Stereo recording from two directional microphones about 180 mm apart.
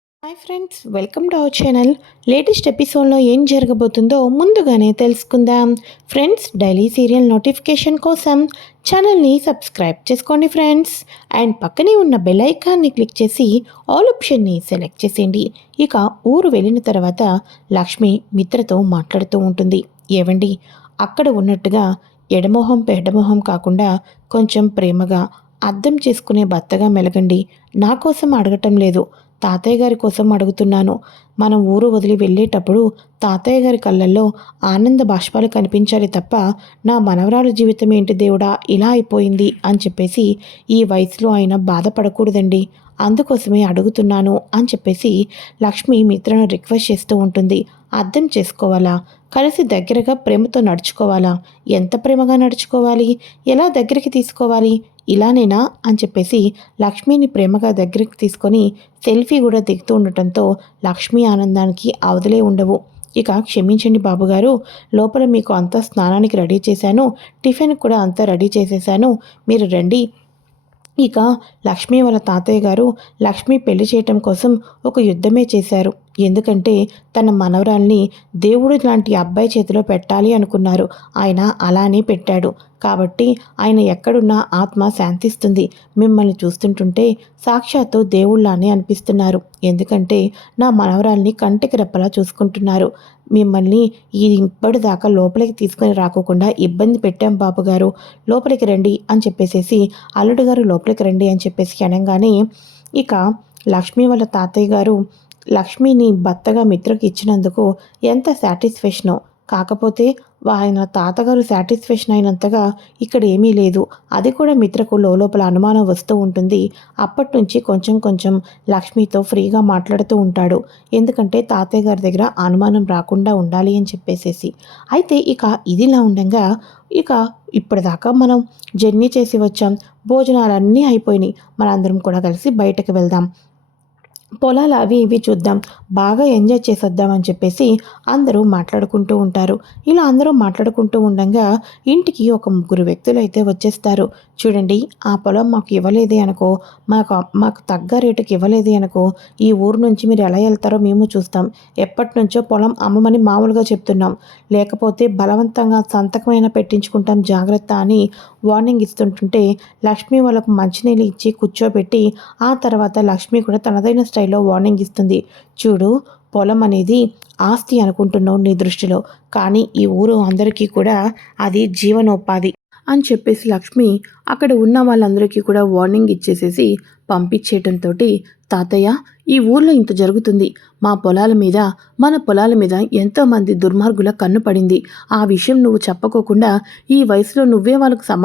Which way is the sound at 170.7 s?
25° left (ahead or behind).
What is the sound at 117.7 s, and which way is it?
A woman's voice, 35° left (ahead or behind).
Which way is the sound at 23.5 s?
35° left (ahead or behind).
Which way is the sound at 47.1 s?
35° left (ahead or behind).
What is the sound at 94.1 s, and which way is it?
A woman's voice, 35° left (ahead or behind).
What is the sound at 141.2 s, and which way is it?
Speech, 35° left (ahead or behind).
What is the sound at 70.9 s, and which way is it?
Speech, 35° left (ahead or behind).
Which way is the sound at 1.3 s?
40° left (ahead or behind).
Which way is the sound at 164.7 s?
35° left (ahead or behind).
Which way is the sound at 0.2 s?
30° left (ahead or behind).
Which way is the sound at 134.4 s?
35° left (ahead or behind).